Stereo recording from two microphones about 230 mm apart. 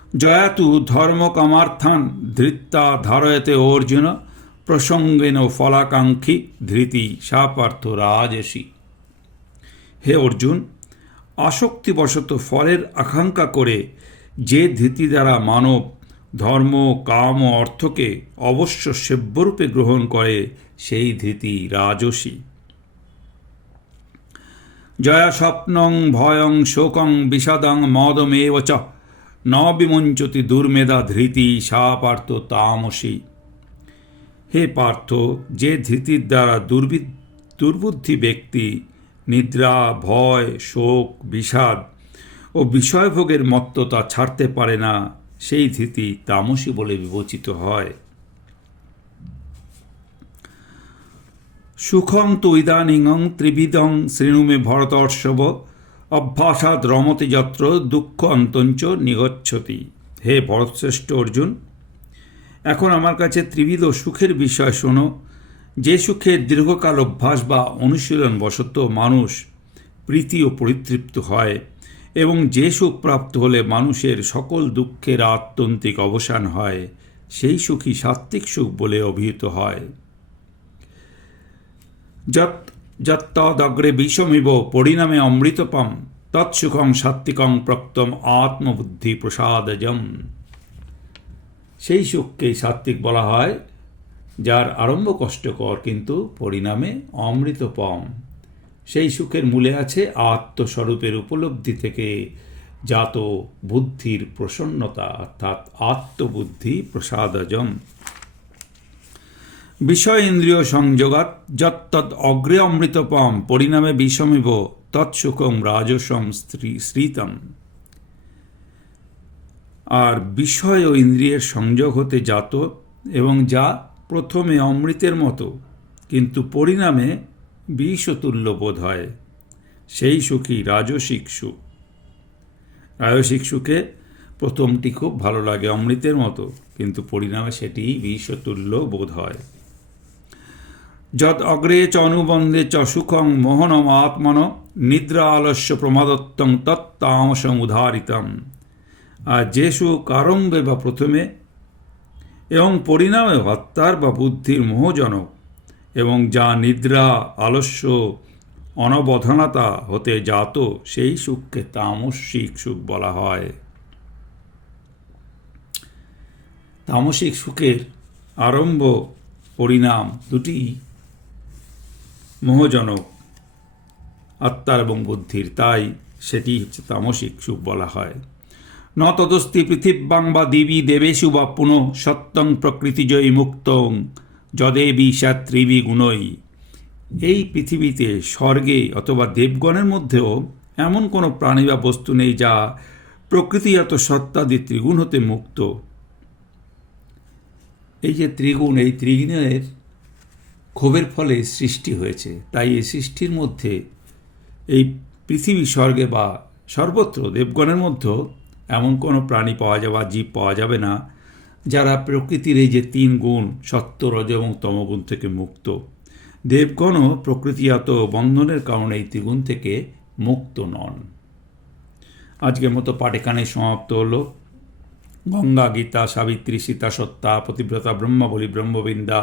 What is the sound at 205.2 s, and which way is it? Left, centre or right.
Speech, left.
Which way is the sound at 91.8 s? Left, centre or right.
Left.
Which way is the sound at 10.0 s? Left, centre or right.
Left.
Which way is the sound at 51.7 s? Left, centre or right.
Left.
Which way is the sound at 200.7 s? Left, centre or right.
Left.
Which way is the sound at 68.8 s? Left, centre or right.
Left.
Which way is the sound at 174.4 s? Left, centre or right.
Left.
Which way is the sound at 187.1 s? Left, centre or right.
Left.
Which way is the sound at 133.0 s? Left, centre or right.
Left.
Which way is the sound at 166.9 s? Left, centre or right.
Left.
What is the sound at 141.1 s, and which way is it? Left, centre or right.
A man's voice, left.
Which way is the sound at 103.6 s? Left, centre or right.
Left.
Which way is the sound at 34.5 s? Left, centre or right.
Left.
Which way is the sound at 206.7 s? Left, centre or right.
Left.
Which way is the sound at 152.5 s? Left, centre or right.
Left.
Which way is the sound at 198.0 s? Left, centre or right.
Left.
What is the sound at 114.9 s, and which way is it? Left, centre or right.
Speech, left.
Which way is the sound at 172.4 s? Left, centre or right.
Left.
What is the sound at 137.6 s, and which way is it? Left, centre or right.
A man's voice, left.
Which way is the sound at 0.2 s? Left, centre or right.
Left.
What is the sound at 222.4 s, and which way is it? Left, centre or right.
Speech, left.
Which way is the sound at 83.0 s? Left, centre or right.
Left.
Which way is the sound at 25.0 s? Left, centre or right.
Left.